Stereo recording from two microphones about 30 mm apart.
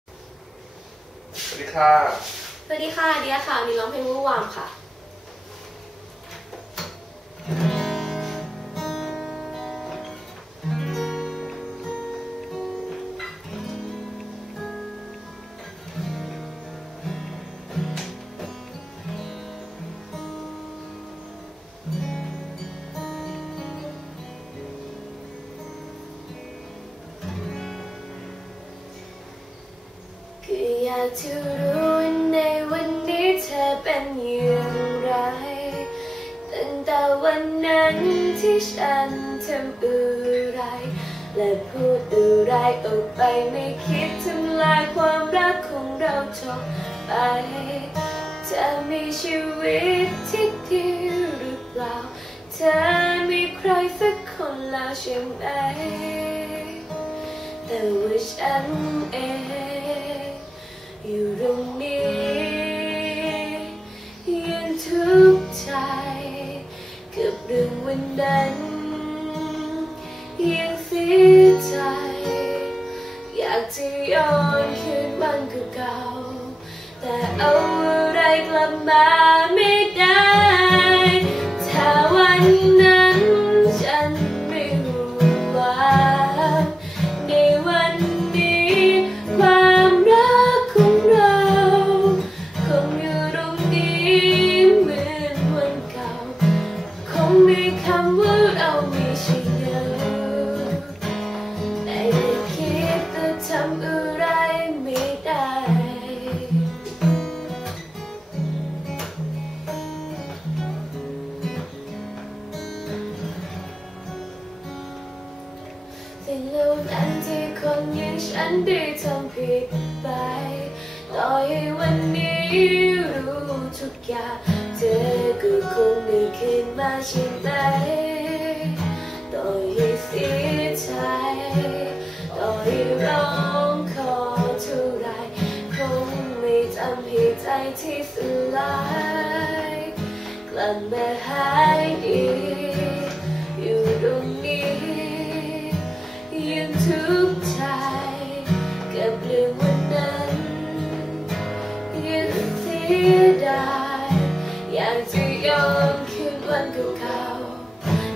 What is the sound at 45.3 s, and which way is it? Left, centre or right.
Music, centre.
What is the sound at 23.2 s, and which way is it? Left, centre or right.
Music, centre.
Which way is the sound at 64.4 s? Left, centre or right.
Centre.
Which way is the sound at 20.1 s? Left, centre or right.
Centre.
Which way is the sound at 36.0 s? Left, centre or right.
Centre.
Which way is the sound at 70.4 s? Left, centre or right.
Centre.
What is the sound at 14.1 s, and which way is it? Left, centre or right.
Music, centre.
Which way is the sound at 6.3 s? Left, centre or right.
Centre.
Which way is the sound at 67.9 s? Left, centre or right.
Centre.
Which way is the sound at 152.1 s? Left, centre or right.
Centre.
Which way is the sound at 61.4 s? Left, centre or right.
Centre.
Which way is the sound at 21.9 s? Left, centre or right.
Centre.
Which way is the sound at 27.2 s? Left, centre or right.
Centre.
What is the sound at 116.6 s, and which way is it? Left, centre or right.
Music, centre.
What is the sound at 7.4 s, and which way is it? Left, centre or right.
Music, centre.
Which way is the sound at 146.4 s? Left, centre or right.
Centre.